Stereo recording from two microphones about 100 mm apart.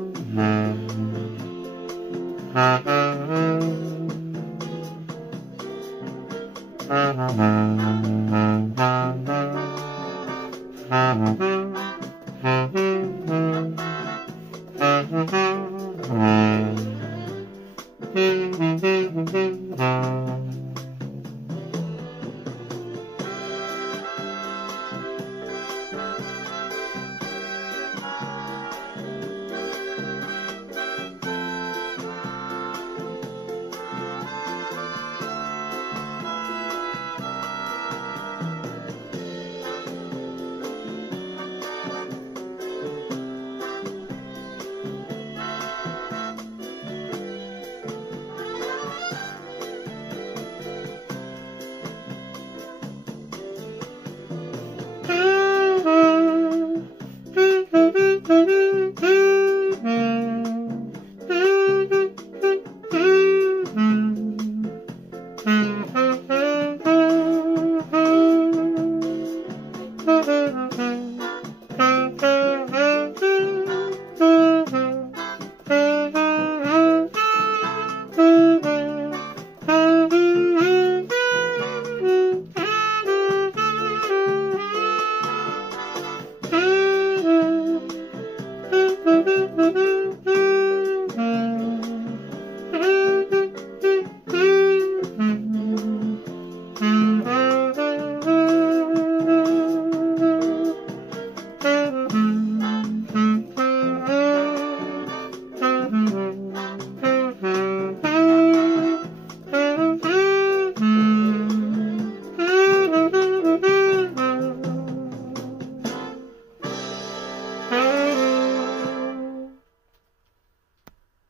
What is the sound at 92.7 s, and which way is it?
Music, 30° right (ahead or behind).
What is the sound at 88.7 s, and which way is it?
Music, 30° right (ahead or behind).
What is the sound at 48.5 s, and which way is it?
Music, 40° left (ahead or behind).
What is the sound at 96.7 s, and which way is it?
Saxophone, 25° right (ahead or behind).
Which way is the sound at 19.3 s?
20° right (ahead or behind).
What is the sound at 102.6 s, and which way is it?
Music, 35° left (ahead or behind).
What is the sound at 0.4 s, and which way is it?
Music, 30° right (ahead or behind).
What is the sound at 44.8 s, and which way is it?
Music, 40° left (ahead or behind).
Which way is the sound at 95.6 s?
35° left (ahead or behind).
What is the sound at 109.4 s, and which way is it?
Saxophone, 25° right (ahead or behind).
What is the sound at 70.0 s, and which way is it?
Saxophone, 30° right (ahead or behind).